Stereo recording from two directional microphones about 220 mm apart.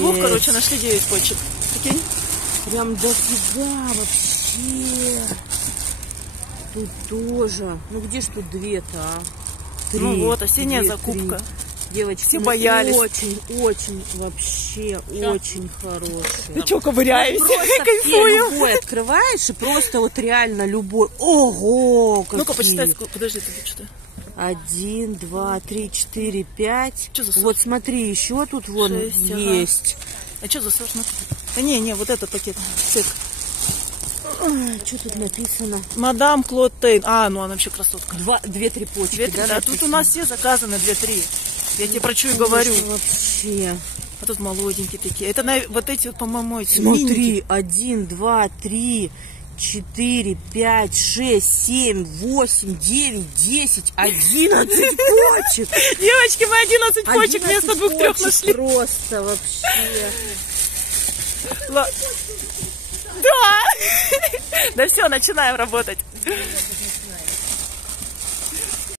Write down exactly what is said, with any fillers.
Двух, короче, нашли девять почек. Прикинь? Прям дофига вообще. Тут тоже. Ну где ж тут две-то, а? Три, ну вот, осенняя две, закупка. Три. Девочки, все боялись. Очень, очень, вообще, да. Очень хорошие. Ты что, ковыряешься? Ну, кайфую. Любой открываешь и просто вот реально любой. Ого, какие. Ну-ка, почитай, сколько. Подожди, ты что-то. Один, два, три, четыре, пять. Что за сорт? Вот смотри, еще тут вон шесть, есть. Ага. А что за сорт? А не, не, вот этот пакет. Цик. Что тут написано? Мадам Клод Тейн. А, ну она вообще красотка. Две-три почки, две, да? Да, тут у нас все заказаны две-три. Я тебе про что и говорю. Вообще. А тут молоденькие такие. Это на вот эти вот, по-моему, эти. Смотри, один, два, три, четыре, пять, шесть, семь, восемь, девять, десять, одиннадцать почек. Девочки, мы одиннадцать почек вместо двух-трех нашли. Просто вообще. Да! Да все, начинаем работать.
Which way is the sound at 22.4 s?
10° left (ahead or behind).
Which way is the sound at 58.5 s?
50° right (ahead or behind).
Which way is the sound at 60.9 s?
50° right (ahead or behind).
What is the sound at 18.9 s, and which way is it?
Speech, 45° right (ahead or behind).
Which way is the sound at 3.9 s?
50° right (ahead or behind).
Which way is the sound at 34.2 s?
40° right (ahead or behind).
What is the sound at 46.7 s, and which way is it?
Speech, 45° right (ahead or behind).